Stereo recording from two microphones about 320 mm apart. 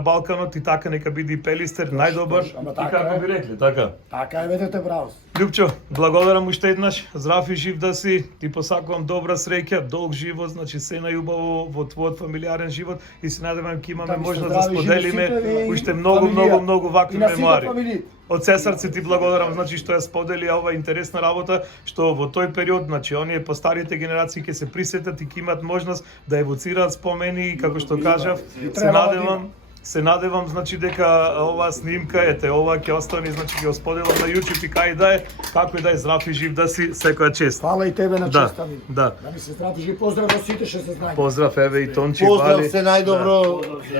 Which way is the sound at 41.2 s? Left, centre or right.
Centre.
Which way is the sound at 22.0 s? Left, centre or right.
Centre.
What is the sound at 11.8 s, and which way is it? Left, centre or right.
Speech, centre.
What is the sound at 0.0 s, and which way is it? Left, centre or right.
Speech, centre.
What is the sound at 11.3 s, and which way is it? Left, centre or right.
Mantra, right.